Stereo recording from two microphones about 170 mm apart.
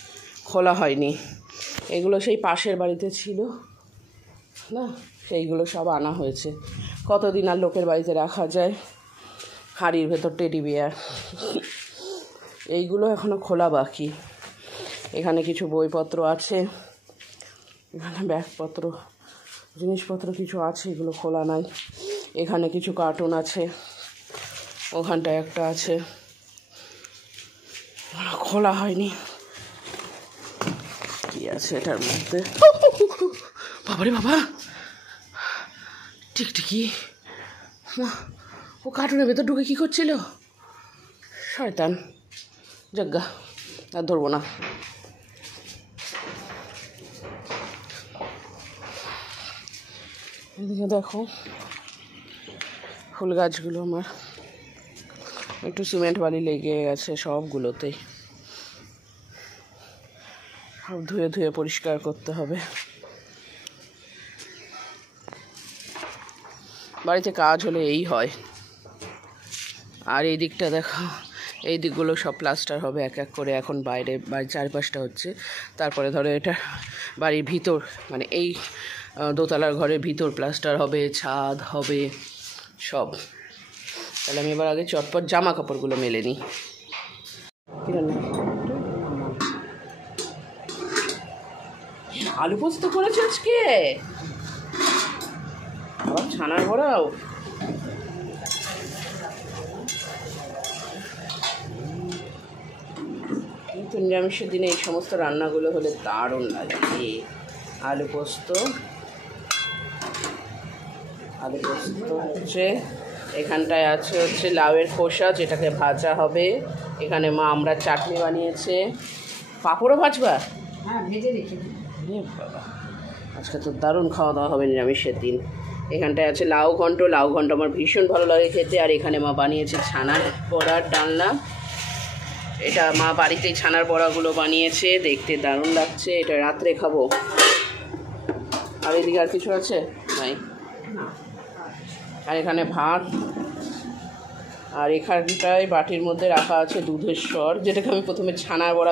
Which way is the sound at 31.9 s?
10° left (ahead or behind).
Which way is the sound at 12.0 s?
20° right (ahead or behind).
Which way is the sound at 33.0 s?
20° left (ahead or behind).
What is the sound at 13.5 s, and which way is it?
Speech, centre (ahead or behind).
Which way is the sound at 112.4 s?
10° right (ahead or behind).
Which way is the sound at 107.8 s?
5° right (ahead or behind).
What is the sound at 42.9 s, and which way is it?
Speech, 10° left (ahead or behind).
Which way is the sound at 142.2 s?
Centre (ahead or behind).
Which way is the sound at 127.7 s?
15° left (ahead or behind).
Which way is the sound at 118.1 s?
10° left (ahead or behind).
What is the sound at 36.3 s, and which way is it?
Speech, 5° left (ahead or behind).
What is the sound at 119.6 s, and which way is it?
A man's voice, 10° left (ahead or behind).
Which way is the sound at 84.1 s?
10° right (ahead or behind).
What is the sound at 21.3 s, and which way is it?
Speech, 20° right (ahead or behind).